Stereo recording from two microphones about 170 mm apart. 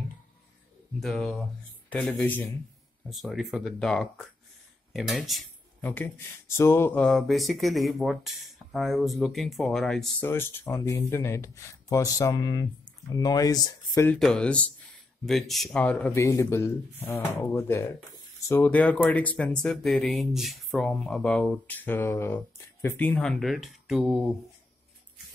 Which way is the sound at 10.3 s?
15° left (ahead or behind).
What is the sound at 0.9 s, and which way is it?
Speech, centre (ahead or behind).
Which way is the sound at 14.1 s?
5° left (ahead or behind).